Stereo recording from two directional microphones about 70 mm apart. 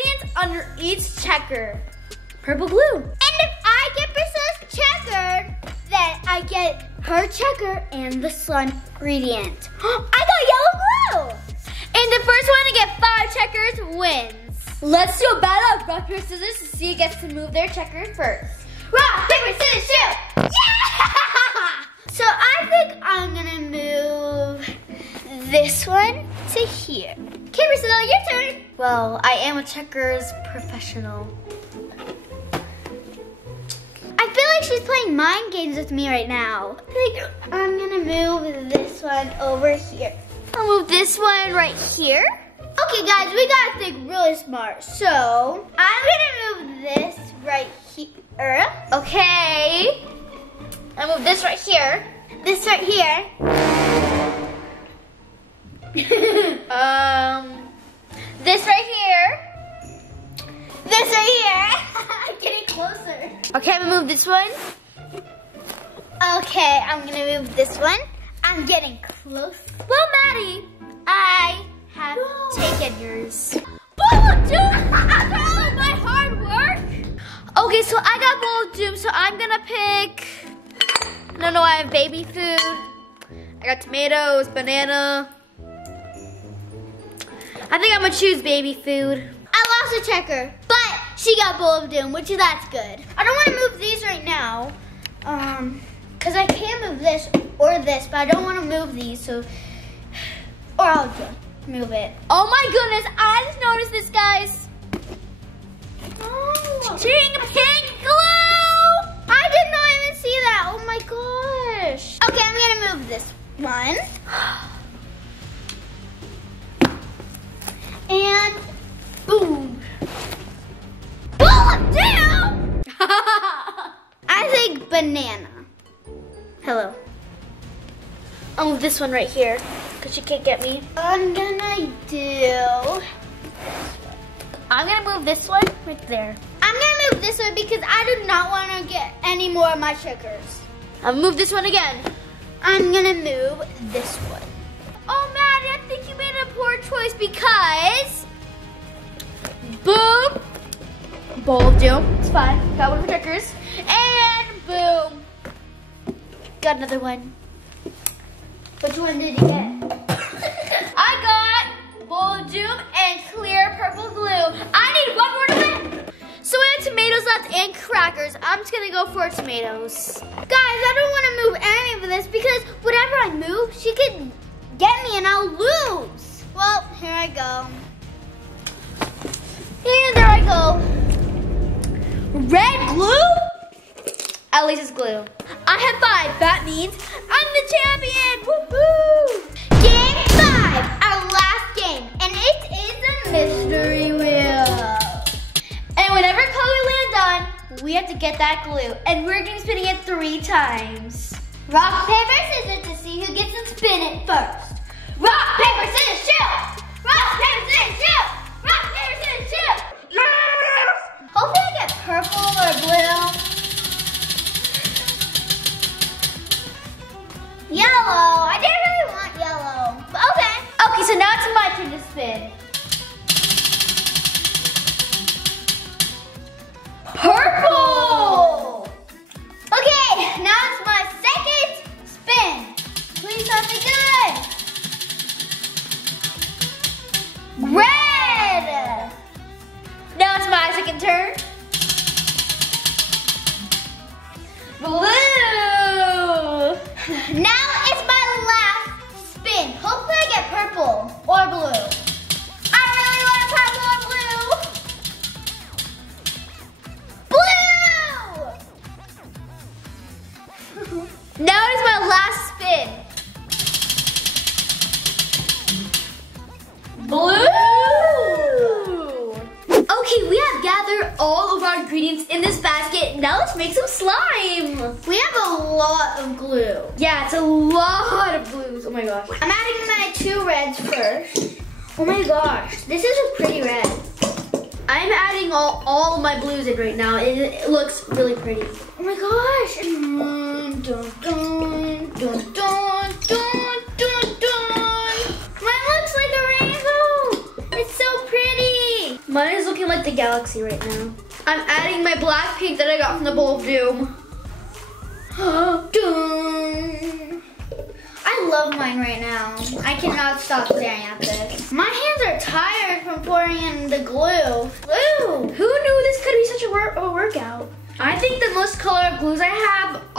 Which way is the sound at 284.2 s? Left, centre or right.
Centre.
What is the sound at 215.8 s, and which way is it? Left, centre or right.
Music, right.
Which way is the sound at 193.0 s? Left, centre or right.
Left.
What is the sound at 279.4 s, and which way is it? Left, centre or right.
A child's voice, centre.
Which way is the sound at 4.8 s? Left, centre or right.
Centre.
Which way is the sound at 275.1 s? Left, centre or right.
Centre.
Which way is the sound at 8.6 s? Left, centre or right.
Centre.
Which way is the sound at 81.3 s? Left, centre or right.
Centre.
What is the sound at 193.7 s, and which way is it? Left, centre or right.
Music, left.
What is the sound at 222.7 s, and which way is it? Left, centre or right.
Music, centre.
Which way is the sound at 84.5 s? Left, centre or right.
Centre.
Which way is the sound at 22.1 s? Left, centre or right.
Centre.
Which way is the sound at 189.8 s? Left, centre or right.
Centre.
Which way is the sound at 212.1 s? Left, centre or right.
Centre.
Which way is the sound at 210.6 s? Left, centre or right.
Left.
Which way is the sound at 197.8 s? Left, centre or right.
Centre.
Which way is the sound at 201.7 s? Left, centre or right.
Left.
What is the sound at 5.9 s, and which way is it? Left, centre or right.
A woman's voice, centre.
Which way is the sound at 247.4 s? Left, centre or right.
Centre.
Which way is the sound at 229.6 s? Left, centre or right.
Left.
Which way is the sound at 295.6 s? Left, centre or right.
Left.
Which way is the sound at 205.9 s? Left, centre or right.
Left.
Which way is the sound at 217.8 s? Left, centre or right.
Left.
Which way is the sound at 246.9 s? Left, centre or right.
Left.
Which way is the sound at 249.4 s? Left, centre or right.
Centre.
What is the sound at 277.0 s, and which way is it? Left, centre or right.
Child singing, centre.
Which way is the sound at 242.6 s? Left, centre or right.
Centre.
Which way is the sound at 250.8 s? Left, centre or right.
Centre.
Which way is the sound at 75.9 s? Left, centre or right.
Centre.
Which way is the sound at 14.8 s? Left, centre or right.
Centre.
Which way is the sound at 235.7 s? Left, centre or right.
Centre.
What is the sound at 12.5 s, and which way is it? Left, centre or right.
A woman's voice, centre.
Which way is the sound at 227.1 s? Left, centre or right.
Centre.